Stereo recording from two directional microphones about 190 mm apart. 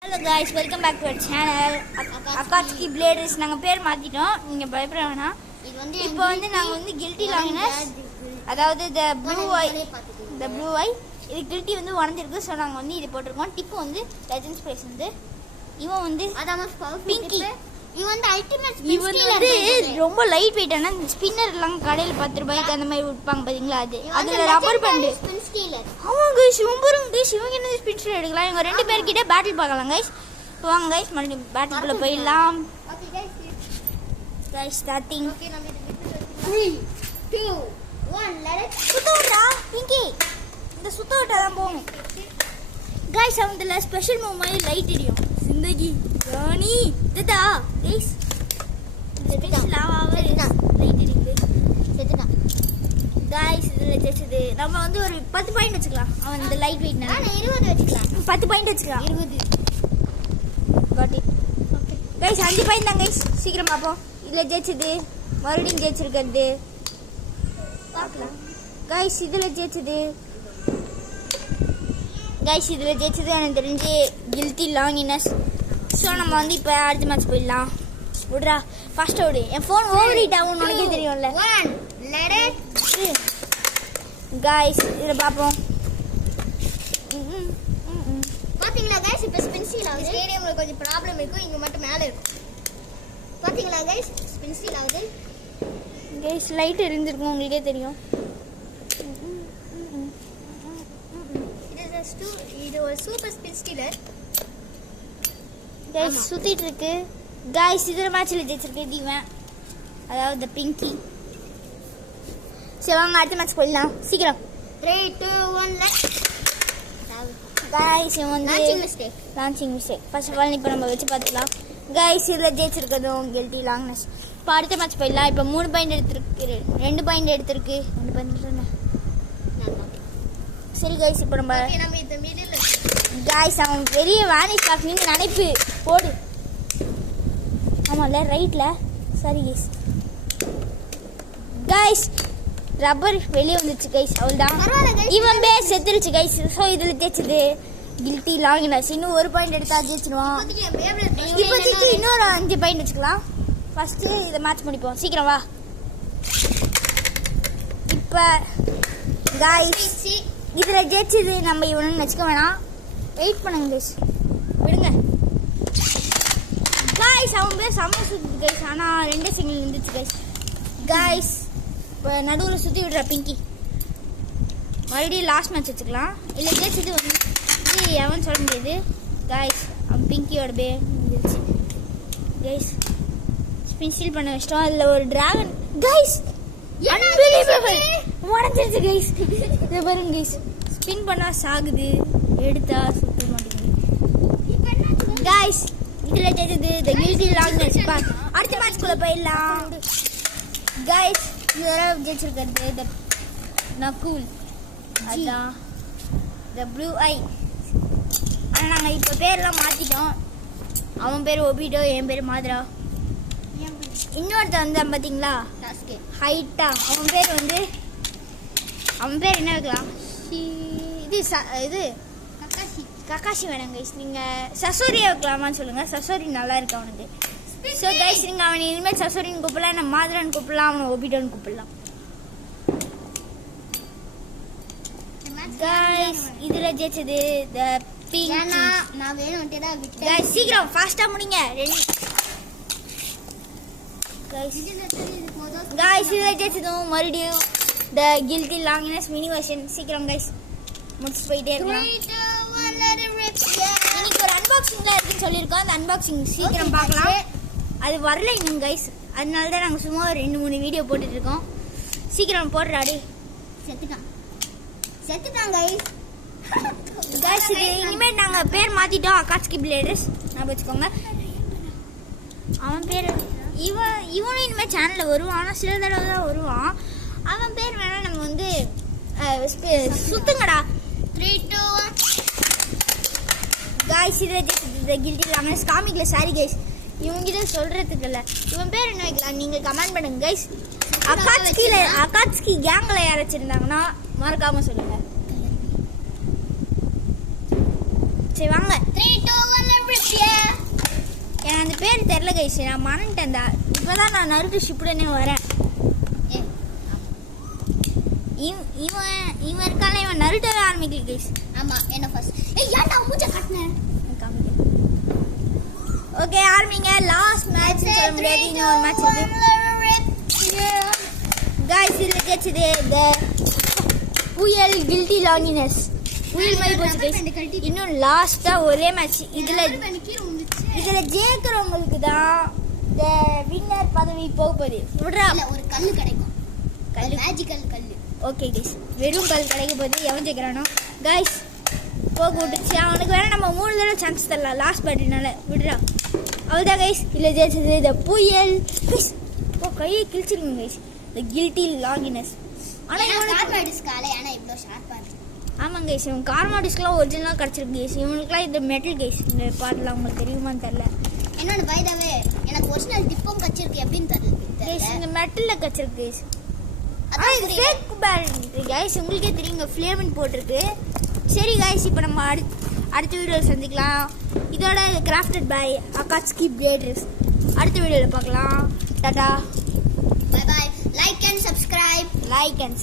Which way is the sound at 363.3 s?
60° left (ahead or behind).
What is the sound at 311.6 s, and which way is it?
Speech, 50° left (ahead or behind).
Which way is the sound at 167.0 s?
10° right (ahead or behind).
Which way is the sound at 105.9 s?
5° right (ahead or behind).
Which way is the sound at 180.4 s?
Centre (ahead or behind).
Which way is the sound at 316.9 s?
90° left.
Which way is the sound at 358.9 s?
10° right (ahead or behind).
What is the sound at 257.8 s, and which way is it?
Speech, 10° right (ahead or behind).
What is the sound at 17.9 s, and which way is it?
A child's voice, 15° left (ahead or behind).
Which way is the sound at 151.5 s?
15° right (ahead or behind).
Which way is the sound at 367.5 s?
10° right (ahead or behind).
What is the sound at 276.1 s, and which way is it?
A woman's voice, 10° right (ahead or behind).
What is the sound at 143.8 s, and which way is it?
A child's voice, 10° right (ahead or behind).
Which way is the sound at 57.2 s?
25° left (ahead or behind).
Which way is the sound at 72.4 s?
5° right (ahead or behind).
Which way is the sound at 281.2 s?
60° left (ahead or behind).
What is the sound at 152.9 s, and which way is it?
A child's voice, 20° right (ahead or behind).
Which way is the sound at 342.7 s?
5° right (ahead or behind).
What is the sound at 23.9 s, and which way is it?
A woman's voice, centre (ahead or behind).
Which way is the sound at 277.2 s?
5° left (ahead or behind).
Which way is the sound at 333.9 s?
5° right (ahead or behind).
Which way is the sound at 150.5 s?
40° left (ahead or behind).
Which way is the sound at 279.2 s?
Centre (ahead or behind).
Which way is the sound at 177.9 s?
5° right (ahead or behind).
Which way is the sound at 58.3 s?
10° right (ahead or behind).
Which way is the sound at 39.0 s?
20° right (ahead or behind).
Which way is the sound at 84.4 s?
10° right (ahead or behind).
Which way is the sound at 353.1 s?
40° left (ahead or behind).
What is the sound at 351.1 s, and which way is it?
A woman's voice, 30° left (ahead or behind).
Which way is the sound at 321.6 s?
Centre (ahead or behind).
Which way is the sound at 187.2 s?
Centre (ahead or behind).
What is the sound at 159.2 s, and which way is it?
Hands, 10° right (ahead or behind).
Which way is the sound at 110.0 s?
15° right (ahead or behind).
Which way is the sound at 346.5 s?
5° right (ahead or behind).